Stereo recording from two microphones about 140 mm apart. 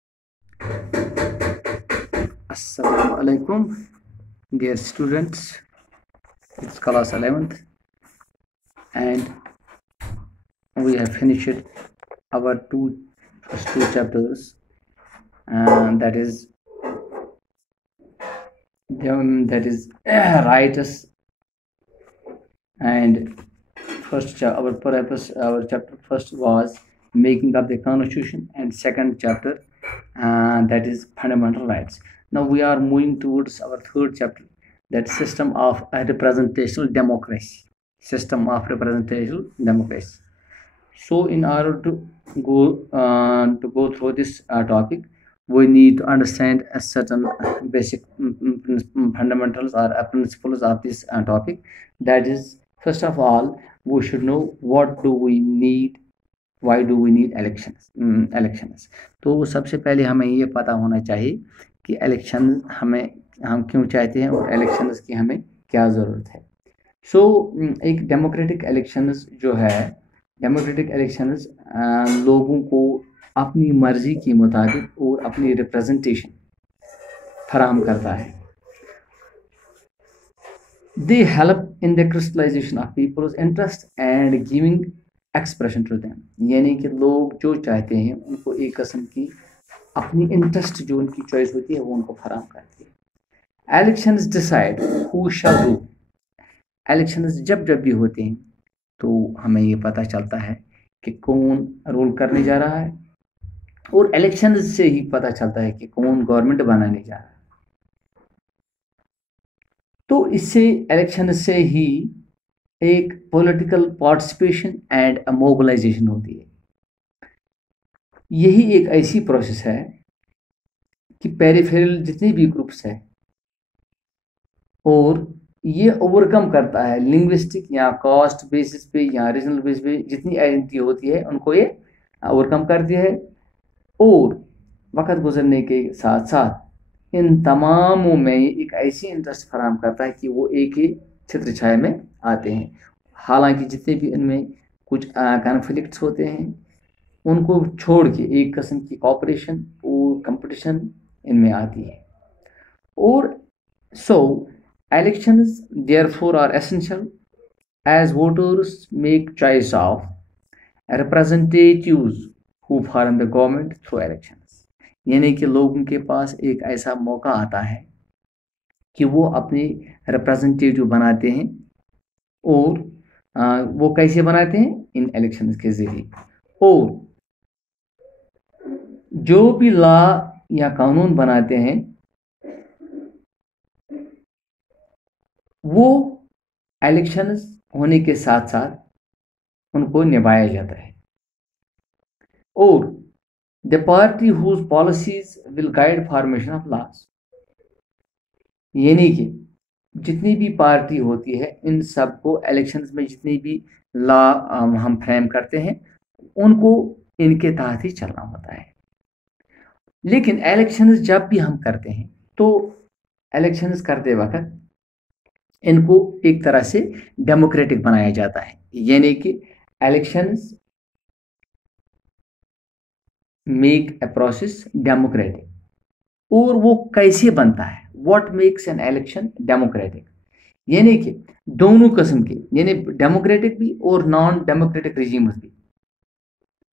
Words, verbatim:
Assalamu alaikum, dear students. It's class eleventh and we have finished our two first two chapters, and that is um, that is uh, rights and first our purpose our chapter first was making up the constitution, and second chapter uh, that is fundamental rights. Now we are moving towards our third chapter, that system of representational democracy system of representational democracy. So in order to go uh, to go through this uh, topic, we need to understand a certain basic fundamentals or principles of this uh, topic. That is, first of all, we should know what do we need, why do we need elections elections तो सबसे पहले हमें ये पता होना चाहिए कि election हमें हम क्यों चाहते हैं और इलेक्शंस की हमें क्या ज़रूरत है. सो so, एक डेमोक्रेटिक इलेक्शंस जो है डेमोक्रेटिक इलेक्शंस लोगों को अपनी मर्जी के मुताबिक और अपनी रिप्रेजेंटेशन फराहम करता है. They help in the crystallization of people's interest and giving expression to them. यानी कि लोग जो चाहते हैं उनको एक किस्म की अपनी इंटरेस्ट जो उनकी चॉइस होती है वो उनको फराहम करती है. Elections decide who shall rule. Elections जब जब भी होते हैं तो हमें ये पता चलता है कि कौन रूल करने जा रहा है, और इलेक्शंस से ही पता चलता है कि कौन गवर्नमेंट बनाने जा रहा है. तो इससे इलेक्शन से ही एक पॉलिटिकल पार्टिसिपेशन एंड मोबिलाइजेशन होती है. यही एक ऐसी प्रोसेस है कि पेरिफेरल जितने भी ग्रुप्स हैं और ये ओवरकम करता है लिंग्विस्टिक या कास्ट बेसिस पे या रीजनल बेसिस पे जितनी आइडेंटिटी होती है उनको ये ओवरकम करती है. और वक्त गुजरने के साथ साथ इन तमामों में एक ऐसी इंटरेस्ट फराहम करता है कि वो एक ही छत्र छाया में आते हैं. हालांकि जितने भी इनमें कुछ कॉन्फ्लिक्ट्स होते हैं उनको छोड़ के एक किस्म की कॉपरेशन और कंपटीशन इनमें आती है. और सो elections therefore are essential as voters make choice of representatives who form the government through elections. यानी कि लोगों के पास एक ऐसा मौका आता है कि वो अपने रिप्रेजेंटेटिव बनाते हैं, और आ, वो कैसे बनाते हैं? इन इलेक्शंस के जरिए. और जो भी लॉ या कानून बनाते हैं वो इलेक्शंस होने के साथ साथ उनको निभाया जाता है. और the party whose policies will guide formation of laws. यानी कि जितनी भी पार्टी होती है इन सबको इलेक्शंस में जितनी भी लॉ हम फ्रेम करते हैं उनको इनके तहत ही चलना होता है. लेकिन इलेक्शंस जब भी हम करते हैं तो इलेक्शंस करते वक्त इनको एक तरह से डेमोक्रेटिक बनाया जाता है. यानी कि elections make a process democratic. और वो कैसे बनता है? What makes an election democratic? यानी कि दोनों किस्म के, यानी डेमोक्रेटिक भी और नॉन डेमोक्रेटिक रिजीम्स भी,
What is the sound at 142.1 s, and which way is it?
Speech, 10° left (ahead or behind).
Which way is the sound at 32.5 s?
15° left (ahead or behind).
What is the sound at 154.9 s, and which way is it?
Speech, 15° left (ahead or behind).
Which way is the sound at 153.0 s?
15° left (ahead or behind).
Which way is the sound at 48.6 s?
10° left (ahead or behind).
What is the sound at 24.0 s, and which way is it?
Speech, 15° left (ahead or behind).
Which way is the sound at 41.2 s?
15° left (ahead or behind).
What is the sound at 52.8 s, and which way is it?
Speech, 10° left (ahead or behind).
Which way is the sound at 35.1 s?
5° left (ahead or behind).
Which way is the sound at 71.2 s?
10° left (ahead or behind).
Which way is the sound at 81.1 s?
5° left (ahead or behind).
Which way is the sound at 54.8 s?
5° left (ahead or behind).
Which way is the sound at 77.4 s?
10° left (ahead or behind).